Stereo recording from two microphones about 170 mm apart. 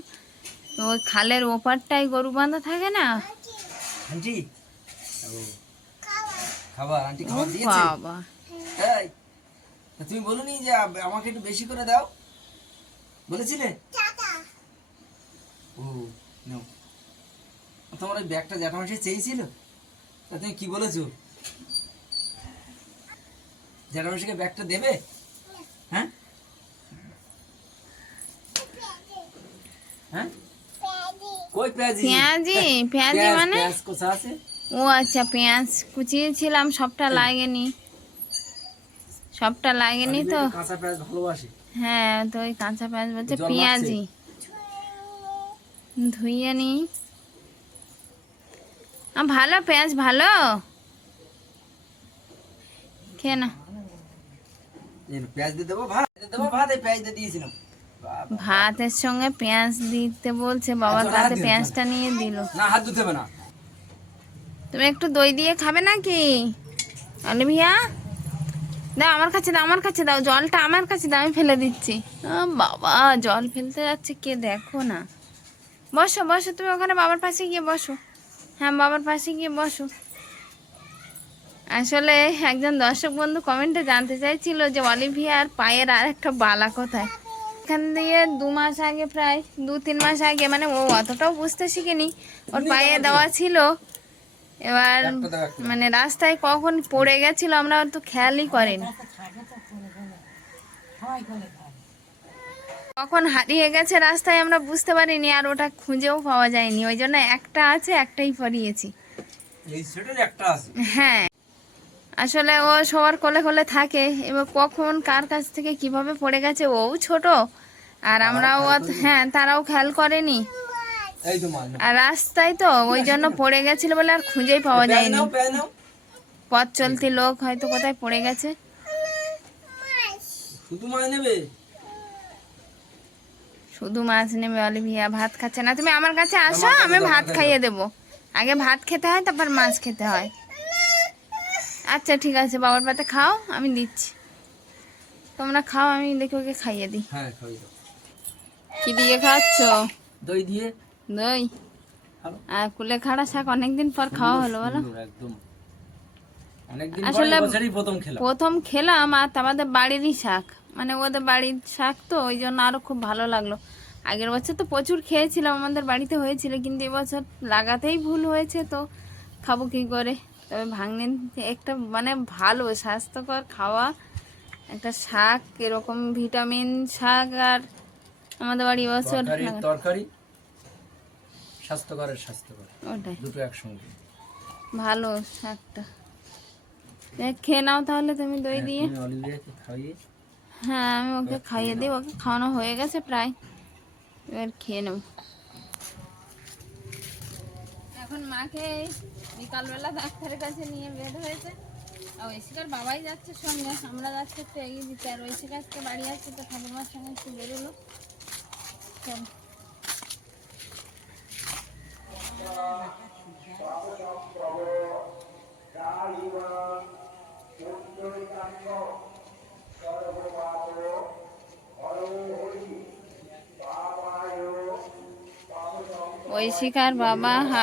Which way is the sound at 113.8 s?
15° right (ahead or behind).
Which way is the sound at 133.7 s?
15° right (ahead or behind).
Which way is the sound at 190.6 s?
5° left (ahead or behind).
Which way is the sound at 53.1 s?
5° right (ahead or behind).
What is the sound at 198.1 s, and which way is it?
A woman's voice, 15° right (ahead or behind).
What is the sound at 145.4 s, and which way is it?
A woman's voice, 15° right (ahead or behind).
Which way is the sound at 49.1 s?
5° right (ahead or behind).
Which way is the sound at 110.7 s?
15° right (ahead or behind).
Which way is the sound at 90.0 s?
15° right (ahead or behind).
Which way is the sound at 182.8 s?
10° left (ahead or behind).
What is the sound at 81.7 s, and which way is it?
A woman's voice, 5° right (ahead or behind).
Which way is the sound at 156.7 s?
10° left (ahead or behind).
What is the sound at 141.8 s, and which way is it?
A woman's voice, 15° right (ahead or behind).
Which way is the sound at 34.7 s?
5° right (ahead or behind).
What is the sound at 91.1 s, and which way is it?
A woman's voice, 10° right (ahead or behind).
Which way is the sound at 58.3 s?
10° right (ahead or behind).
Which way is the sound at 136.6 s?
15° right (ahead or behind).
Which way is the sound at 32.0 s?
Centre (ahead or behind).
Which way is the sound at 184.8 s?
15° left (ahead or behind).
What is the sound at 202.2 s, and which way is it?
Speech, 20° right (ahead or behind).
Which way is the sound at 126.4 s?
15° right (ahead or behind).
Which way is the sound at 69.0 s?
15° right (ahead or behind).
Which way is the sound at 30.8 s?
10° right (ahead or behind).